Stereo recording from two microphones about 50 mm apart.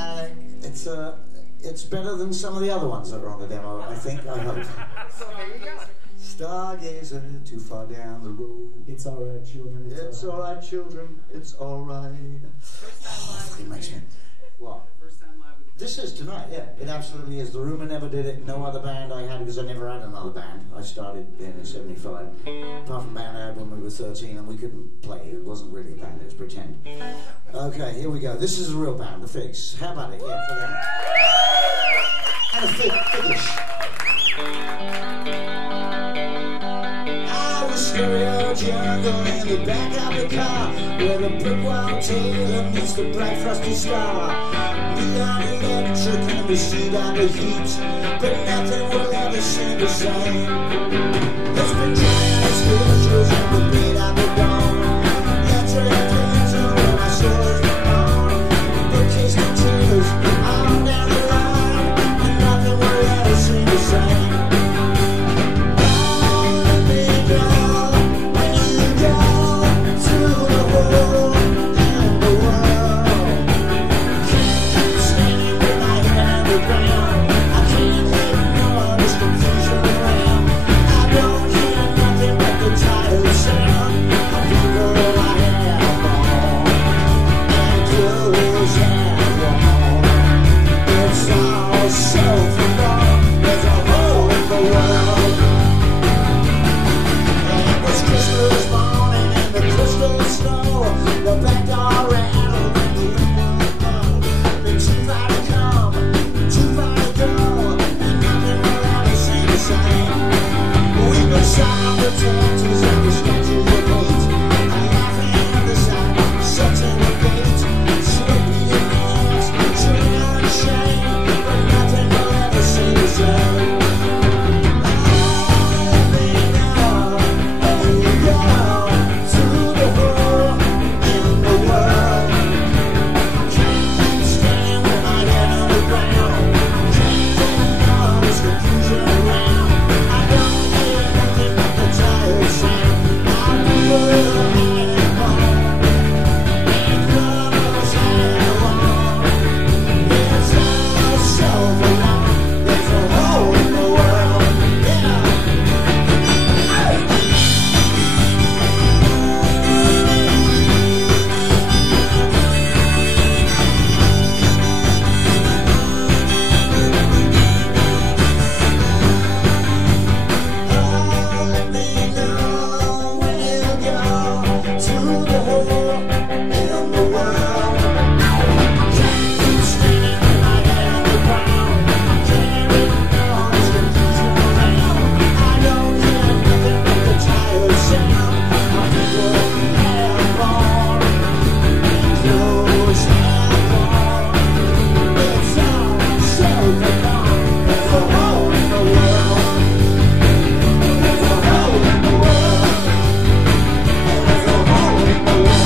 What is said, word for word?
Uh, it's uh, it's better than some of the other ones that are on the demo, I think, I hope. So there you go. Stargazer, too far down the road. It's alright, children. It's, it's alright, all children. It's alright. Oh, it makes me... What? First time live with this is tonight, yeah. It absolutely is. The Rumour never did it. No other band I had, because I never had another band. I started then in seventy-five. Apart from band I had when we were thirteen, and we couldn't play. It wasn't really a band, it was pretend. Okay, here we go. This is a real band, The Figs. How about it? Yeah, for them. And a fig, figish. Stereo jungle in the back of the car, where the brick wall tail meets the bright frosty star. Neon electric and the seat on the heat, but nothing will ever seem the same. Let's been trying to schedules and the beat on the dawn. Electric dancing where my soul is born. Bookcase and tears all down the line, and nothing will ever seem the same.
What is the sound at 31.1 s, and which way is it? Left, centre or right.
Music, left.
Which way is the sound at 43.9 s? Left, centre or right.
Centre.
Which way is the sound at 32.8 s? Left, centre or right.
Left.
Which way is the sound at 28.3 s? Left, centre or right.
Right.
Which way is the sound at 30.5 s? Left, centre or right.
Left.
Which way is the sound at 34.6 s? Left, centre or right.
Right.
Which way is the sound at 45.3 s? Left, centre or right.
Centre.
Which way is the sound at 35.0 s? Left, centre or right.
Centre.